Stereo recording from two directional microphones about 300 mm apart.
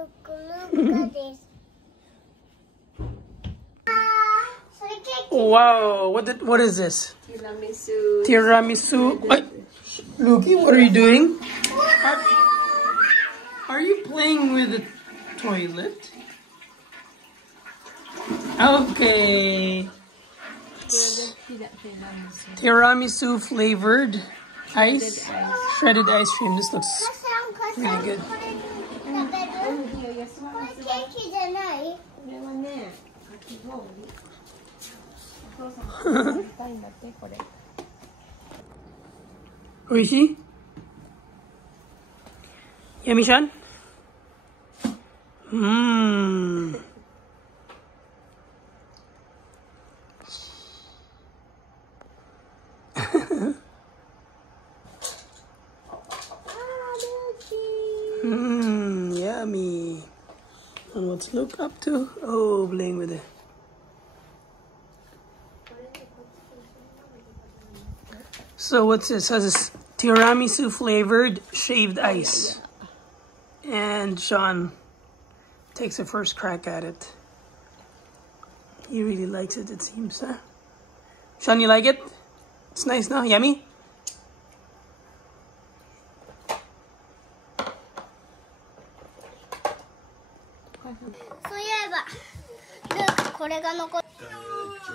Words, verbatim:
Wow, what did, what is this? Tiramisu. Tiramisu. Wait, Luki, what are you doing? Are, are you playing with the toilet? Okay. Tiramisu flavored ice, shredded ice cream. This looks really good. Oishi? Yummy-chan? Mmm. Mmm, yummy. And what's Luke up to? Oh, playing with it. So what's this? This is tiramisu flavored shaved ice. And Sean takes a first crack at it. He really likes it, it seems, huh? Sean, you like it? It's nice now, yummy? So yeah, but look,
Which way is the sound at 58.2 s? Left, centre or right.
Centre.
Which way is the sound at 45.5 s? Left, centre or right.
Centre.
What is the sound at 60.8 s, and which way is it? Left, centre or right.
Speech, centre.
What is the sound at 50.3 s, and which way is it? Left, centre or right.
Music, centre.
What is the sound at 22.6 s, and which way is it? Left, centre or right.
A woman's voice, centre.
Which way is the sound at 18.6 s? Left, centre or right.
Centre.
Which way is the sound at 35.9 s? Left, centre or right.
Centre.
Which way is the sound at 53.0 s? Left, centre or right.
Centre.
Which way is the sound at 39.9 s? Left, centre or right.
Centre.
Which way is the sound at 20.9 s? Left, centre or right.
Centre.